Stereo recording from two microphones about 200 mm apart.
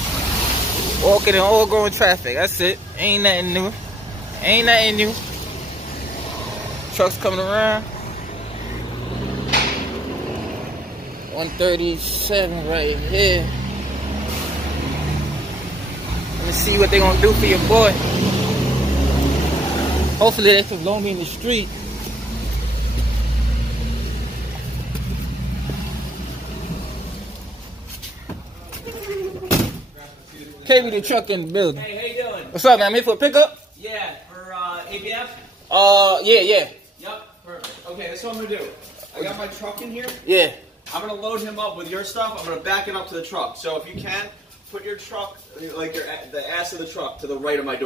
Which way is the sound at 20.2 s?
20° right (ahead or behind).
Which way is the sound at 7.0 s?
Centre (ahead or behind).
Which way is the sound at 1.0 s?
10° right (ahead or behind).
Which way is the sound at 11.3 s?
25° right (ahead or behind).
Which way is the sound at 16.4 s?
15° right (ahead or behind).